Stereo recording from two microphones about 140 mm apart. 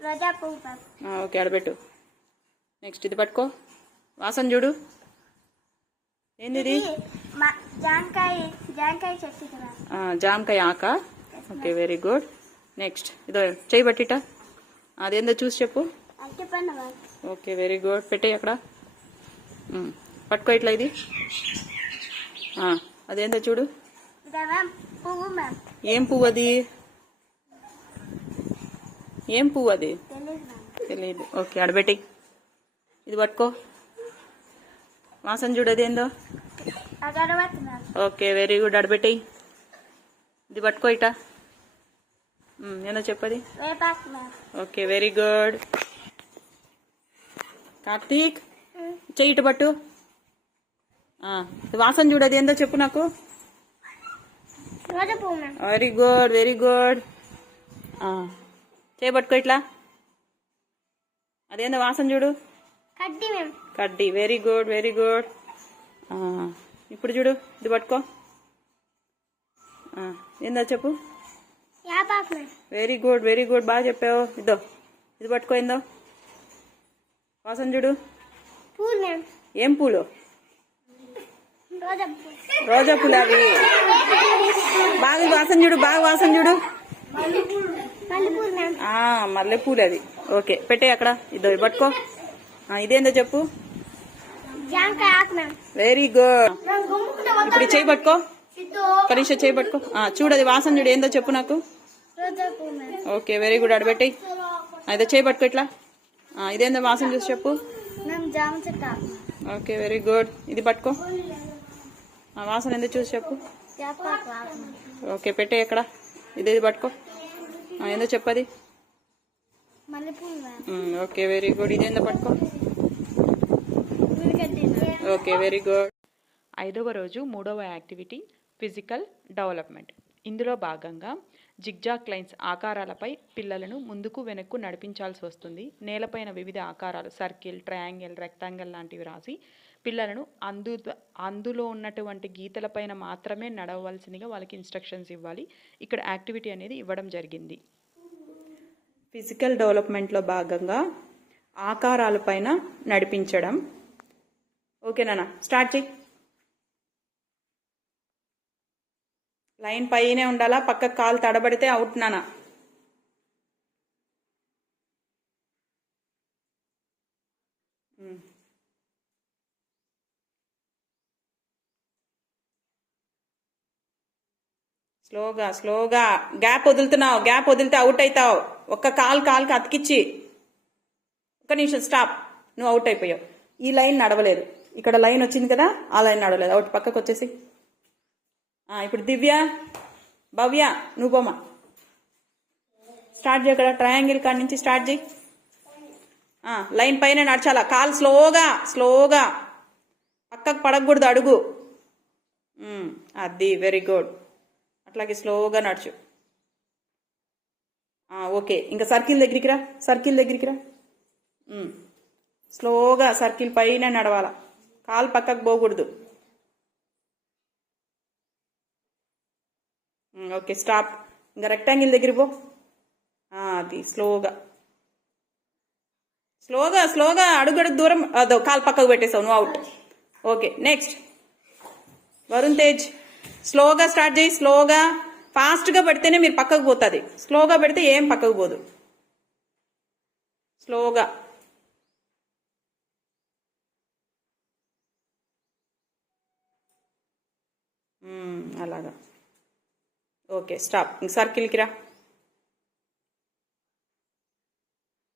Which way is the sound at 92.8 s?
15° left (ahead or behind).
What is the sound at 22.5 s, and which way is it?
Bird, 25° left (ahead or behind).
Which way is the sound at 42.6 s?
5° left (ahead or behind).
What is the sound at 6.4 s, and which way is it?
A woman's voice, 20° left (ahead or behind).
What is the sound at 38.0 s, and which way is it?
A woman's voice, 10° left (ahead or behind).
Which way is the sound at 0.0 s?
15° left (ahead or behind).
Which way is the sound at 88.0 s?
10° left (ahead or behind).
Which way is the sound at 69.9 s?
15° left (ahead or behind).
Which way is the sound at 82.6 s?
20° left (ahead or behind).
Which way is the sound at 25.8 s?
25° left (ahead or behind).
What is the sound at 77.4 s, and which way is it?
A woman's voice, 20° left (ahead or behind).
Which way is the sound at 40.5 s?
Centre (ahead or behind).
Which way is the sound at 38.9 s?
15° right (ahead or behind).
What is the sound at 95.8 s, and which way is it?
Speech, 20° left (ahead or behind).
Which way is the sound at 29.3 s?
35° left (ahead or behind).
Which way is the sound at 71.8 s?
Centre (ahead or behind).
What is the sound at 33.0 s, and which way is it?
Speech, 35° left (ahead or behind).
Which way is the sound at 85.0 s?
20° left (ahead or behind).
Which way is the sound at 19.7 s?
25° left (ahead or behind).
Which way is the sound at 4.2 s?
20° left (ahead or behind).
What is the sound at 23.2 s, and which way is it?
Speech, 20° left (ahead or behind).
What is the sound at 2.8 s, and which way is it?
Speech, 35° left (ahead or behind).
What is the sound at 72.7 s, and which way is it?
A woman's voice, 20° left (ahead or behind).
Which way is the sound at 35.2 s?
15° left (ahead or behind).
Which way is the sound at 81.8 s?
Centre (ahead or behind).